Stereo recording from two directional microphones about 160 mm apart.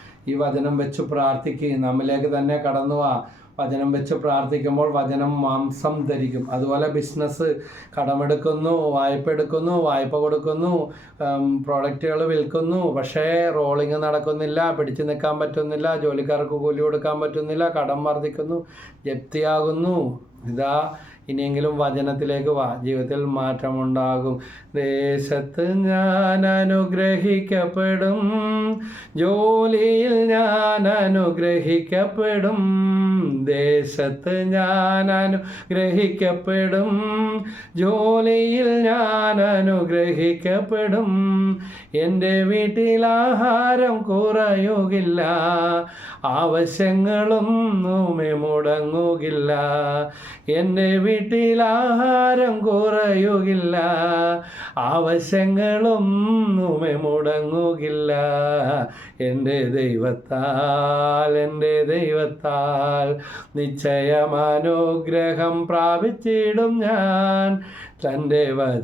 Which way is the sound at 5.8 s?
15° right (ahead or behind).